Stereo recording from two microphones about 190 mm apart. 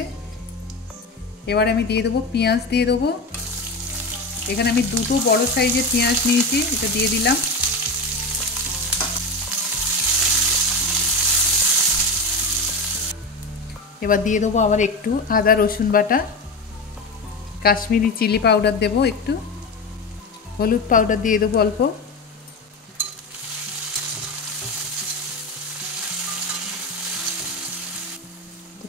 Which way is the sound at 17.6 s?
50° left (ahead or behind).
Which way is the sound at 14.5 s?
40° left (ahead or behind).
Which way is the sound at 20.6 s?
45° left (ahead or behind).